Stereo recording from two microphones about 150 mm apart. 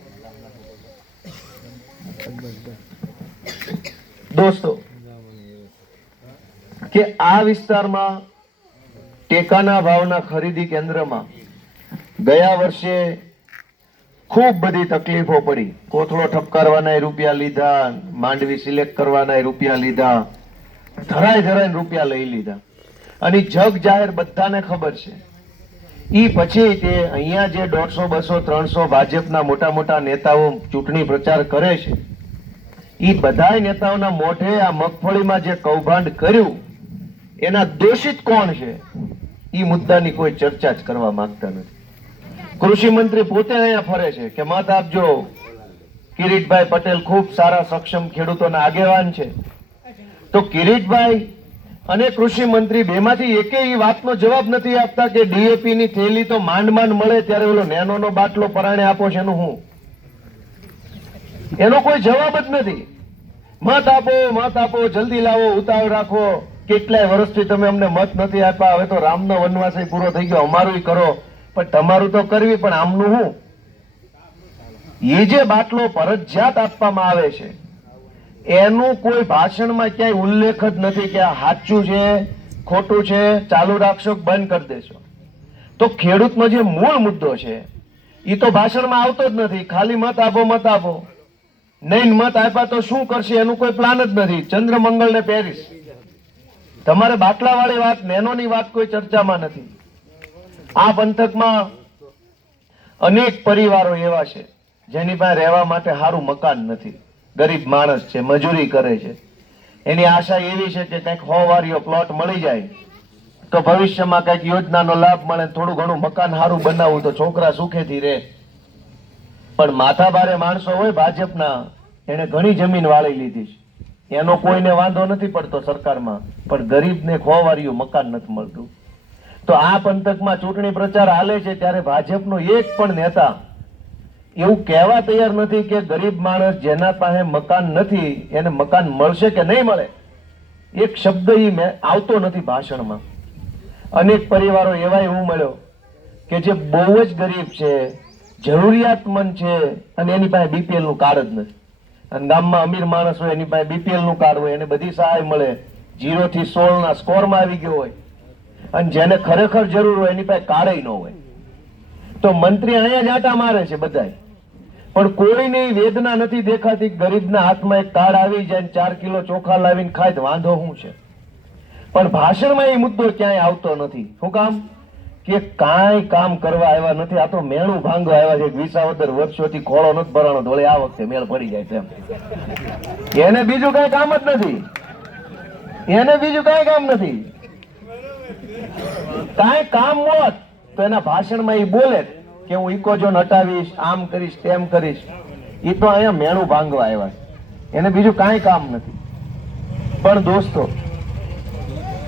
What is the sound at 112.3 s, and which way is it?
Speech, 15° right (ahead or behind).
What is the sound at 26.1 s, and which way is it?
A man's voice, 20° right (ahead or behind).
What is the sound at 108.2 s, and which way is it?
A man's voice, 10° right (ahead or behind).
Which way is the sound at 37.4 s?
35° right (ahead or behind).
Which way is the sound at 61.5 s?
20° right (ahead or behind).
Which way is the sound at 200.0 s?
20° right (ahead or behind).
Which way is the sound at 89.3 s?
15° right (ahead or behind).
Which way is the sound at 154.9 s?
20° right (ahead or behind).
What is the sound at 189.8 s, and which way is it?
A man's voice, 30° right (ahead or behind).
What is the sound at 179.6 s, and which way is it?
A man's voice, 30° right (ahead or behind).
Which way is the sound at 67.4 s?
20° right (ahead or behind).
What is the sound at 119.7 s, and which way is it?
A man's voice, 20° right (ahead or behind).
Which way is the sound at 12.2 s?
35° right (ahead or behind).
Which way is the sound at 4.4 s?
25° right (ahead or behind).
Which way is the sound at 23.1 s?
25° right (ahead or behind).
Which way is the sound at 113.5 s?
Centre (ahead or behind).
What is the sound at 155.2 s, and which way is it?
A man's voice, 35° right (ahead or behind).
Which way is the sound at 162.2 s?
35° right (ahead or behind).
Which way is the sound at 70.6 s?
15° right (ahead or behind).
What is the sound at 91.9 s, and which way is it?
A man's voice, 10° right (ahead or behind).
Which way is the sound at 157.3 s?
30° right (ahead or behind).